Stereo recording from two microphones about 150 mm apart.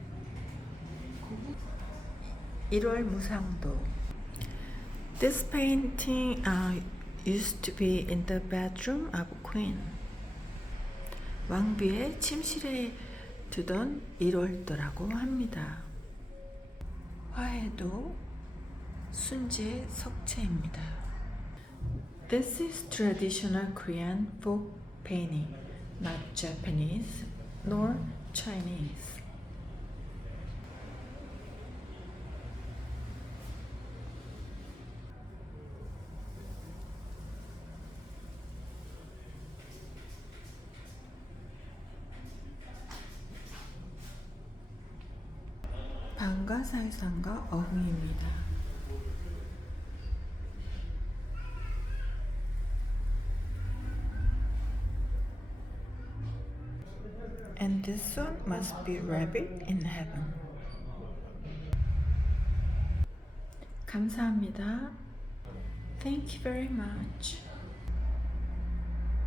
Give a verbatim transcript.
일월 무상도. This painting uh, used to be in the bedroom of Queen. 왕비의 침실에 두던 일월도라고 합니다. 화해도 순지의 석체입니다. This is traditional Korean folk painting, not Japanese nor Chinese. 방가살상과 어흥입니다. And this one must be rabbit in heaven. 감사합니다. Thank you very much.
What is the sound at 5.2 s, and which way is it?
A woman's voice, 10° left (ahead or behind).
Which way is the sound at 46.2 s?
25° left (ahead or behind).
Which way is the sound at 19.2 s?
5° left (ahead or behind).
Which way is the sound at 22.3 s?
10° left (ahead or behind).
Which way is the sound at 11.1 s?
5° left (ahead or behind).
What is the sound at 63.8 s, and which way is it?
A woman's voice, 5° left (ahead or behind).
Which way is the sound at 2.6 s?
5° left (ahead or behind).